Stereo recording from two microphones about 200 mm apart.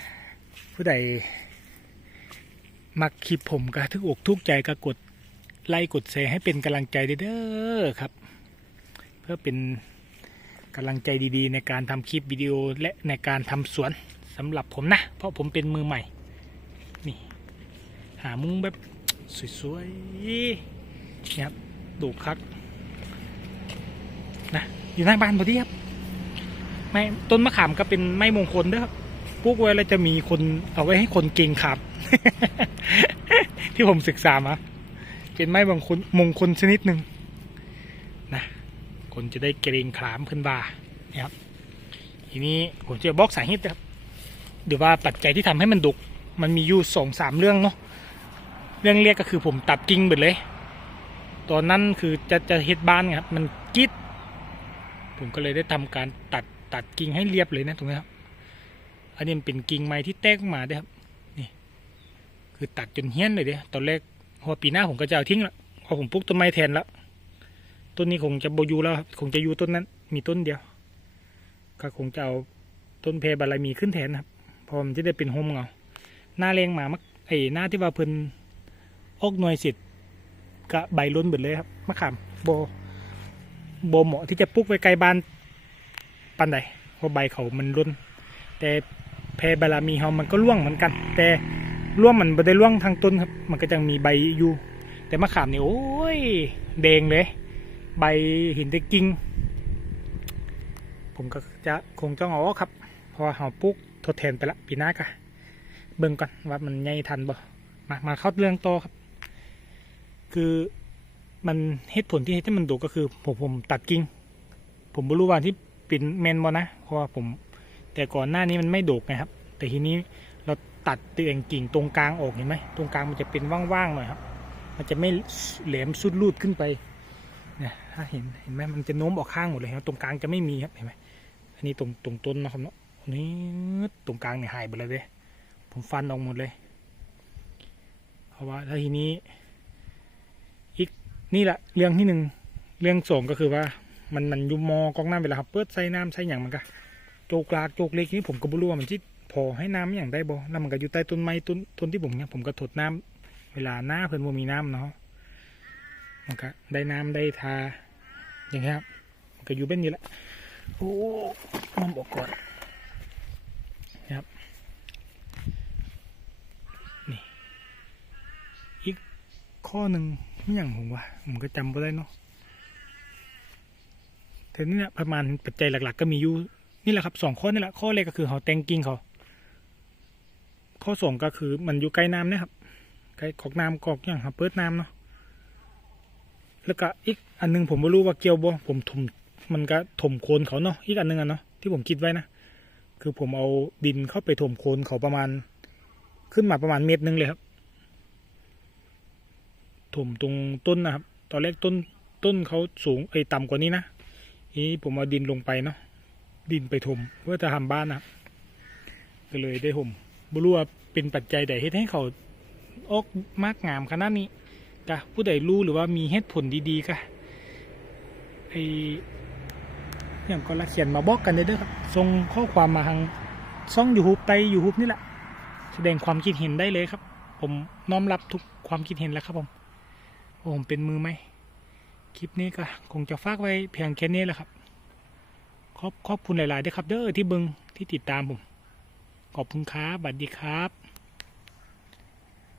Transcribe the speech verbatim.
ผู้ใดมักคลิปผมก็ทุกอกทุกใจก็กดไลค์กดแชร์ให้เป็นกำลังใจเด้อครับเพื่อเป็นกำลังใจดีๆในการทำคลิปวิดีโอและในการทำสวนสำหรับผมนะเพราะผมเป็นมือใหม่นี่หามุ้งแบบสวยๆนี่ครับดูคักนะอยู่หน้าบ้านพอดีครับไม่ต้นมะขามก็เป็นไม้มงคลด้วยครับปลูกไว้แล้วจะมีคนเอาไว้ให้คนเก่งขับ ที่ผมศึกษามาเป็นไม้มงคลมงคลชนิดหนึ่งนะคนจะได้เกรงขามขึ้นบ่าเนี่ยครับทีนี้ผมจะบอกสาเหตุครับหรือว่าปัจจัยที่ทำให้มันดุกมันมีอยู่สองสามเรื่องเนาะเรื่องแรกก็คือผมตัดกิ่งหมดเลยตอนนั้นคือจะจะเฮ็ดบ้านครับมันกิ๊ดผมก็เลยได้ทำการตัดตัดกิ่งให้เรียบเลยนะตรงนี้ครับอันนี้มันเป็นกิ่งไม้ที่แตกมาด้วยครับนี่คือตัดจนเหี้ยนเลยเด้ตอนแรกพอปีหน้าผมก็จะเอาทิ้งละพอผมปลูกต้นไม้แทนแล้วต้นนี้คงจะโบยูแล้วคงจะอยู่ต้นนั้นมีต้นเดียวก็คงจะเอาต้นเพบารมีขึ้นแทนครับพอมันจะได้เป็นโฮมเงาหน้าแรงมามักไอ้หน้าที่ว่าเพิ่นออกหน่วยเสร็จก็ใบล้นหมดเลยครับมะขามโบโบเหมาะที่จะปลูกไว้ไกลบ้านปันใดเพราะใบเขามันล้นแต่แพรบารมีเฮามันก็ร่วงเหมือนกันแต่ร่วงมันไม่ได้ร่วงทางต้นครับมันก็จะมีใบอยู่แต่มะขามนี่โอ้ยแดงเลยใบเห็นแต่กิ่งผมก็จะคงต้องเอาครับเพราะเฮาปลูกทดแทนไปละปีหน้าก็เบิ่งก่อนว่ามันใหญ่ทันบ่มามาเข้าเรื่องต่อครับคือมันเหตุผลที่ให้มันโดดก็คือผมผมตัดกิ่งผมไม่รู้ว่าที่เป็นแมนบ่นะเพราะว่าผมแต่ก่อนหน้านี้มันไม่โดดไงครับแต่ทีนี้เราตัดเตียงกิ่งตรงกลางออกเห็นไหมตรงกลางมันจะเป็นว่างๆหน่อยครับมันจะไม่แหลมสุดรูดขึ้นไปเนี่ยถ้าเห็นเห็นไหมมันจะโน้มออกข้างหมดเลยครับตรงกลางจะไม่มีครับเห็นไหมอันนี้ตรงตรงต้นนะครับเนาะนี่ตรงกลางเนี่ยหายไปเลยเด้ผมฟันออกหมดเลยเพราะว่าแล้วทีนี้อีกนี่แหละเรื่องที่หนึ่งเรื่องสองก็คือว่ามันมันยุมมอกองน้ำเวลาครับเปิดใส่น้ำใส่อย่างมันก็โจกลากโจกเล็กนี่ผมก็ไม่รู้ว่ามันที่พอให้น้ำอย่างได้บ่แล้วมันก็อยู่ใต้ต้นไม้ต้นต้นที่ผมเนี่ยผมก็ถดน้ำเวลาหน้าเพิ่นบ่มีน้ำเนาะมันก็ได้น้ำได้ทาอย่างเงี้ยครับมันก็อยู่เป็นอยู่แหละโอ้น้ำบอกก่อนนะครับนี่อีกข้อหนึ่งนี่อย่างผมว่าผมก็จำไปได้เนาะแต่นี่เนี่ยประมาณปัจจัยหลักๆก็มีอยู่นี่แหละครับสองข้อนี่แหละข้อแรกก็คือเขาแต่งกิ่งเขาข้อสองก็คือมันอยู่ใกล้น้ำนะครับใกล้กอกน้ำกอกอย่างครับเปิดน้ำเนาะแล้วก็อีกอันนึงผมไม่รู้ว่าเกี่ยวบ่ผมถมมันก็ถมโคนเขาเนาะอีกอันนึงอ่ะเนาะที่ผมคิดไว้นะคือผมเอาดินเข้าไปถมโคนเขาประมาณขึ้นมาประมาณเมตรนึงเลยครับถมตรงต้นนะครับตอนแรกต้นต้นเขาสูงไอ้ต่ำกว่านี้นะนี่ผมเอาดินลงไปเนาะดินไปถมเพื่อจะทำบ้านนะครับก็เลยได้ถมไม่รู้ว่าเป็นปัจจัยใดให้เขาออกมากงามขนาดนี้ก็ผู้ใดรู้หรือว่ามีเหตุผลดีๆก็ไออย่างก็ละเขียนมาบอกกันได้ด้วยครับส่งข้อความมาทางช่องยูทูบไปยูทูบนี่แหละแสดงความคิดเห็นได้เลยครับผมน้อมรับทุกความคิดเห็นแล้วครับผมผมเป็นมือไหมคลิปนี้ก็คงจะฝากไว้เพียงแค่นี้แหละครับขอบขอบคุณหลายๆด้วยครับเด้อที่เบิ่งที่ติดตามผมขอบคุณครับสวัสดีครับ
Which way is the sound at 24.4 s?
10° right (ahead or behind).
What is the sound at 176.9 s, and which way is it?
A man's voice, 5° left (ahead or behind).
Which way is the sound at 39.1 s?
5° right (ahead or behind).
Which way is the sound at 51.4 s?
10° right (ahead or behind).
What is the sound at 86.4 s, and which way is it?
Speech, 5° left (ahead or behind).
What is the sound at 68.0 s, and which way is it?
Speech, 5° right (ahead or behind).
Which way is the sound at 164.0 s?
5° right (ahead or behind).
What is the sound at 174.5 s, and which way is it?
Speech, 10° left (ahead or behind).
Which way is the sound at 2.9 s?
5° left (ahead or behind).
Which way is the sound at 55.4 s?
5° right (ahead or behind).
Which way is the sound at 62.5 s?
Centre (ahead or behind).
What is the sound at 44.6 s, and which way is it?
Speech, 10° right (ahead or behind).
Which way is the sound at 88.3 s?
5° left (ahead or behind).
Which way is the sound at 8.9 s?
5° left (ahead or behind).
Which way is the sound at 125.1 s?
15° left (ahead or behind).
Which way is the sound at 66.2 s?
Centre (ahead or behind).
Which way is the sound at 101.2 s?
10° right (ahead or behind).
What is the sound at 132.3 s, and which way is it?
Speech, centre (ahead or behind).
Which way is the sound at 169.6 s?
15° left (ahead or behind).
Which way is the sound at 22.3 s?
5° right (ahead or behind).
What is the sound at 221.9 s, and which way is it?
Speech, 35° right (ahead or behind).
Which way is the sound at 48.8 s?
5° right (ahead or behind).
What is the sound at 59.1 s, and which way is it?
Speech, centre (ahead or behind).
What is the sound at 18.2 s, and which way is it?
Speech, centre (ahead or behind).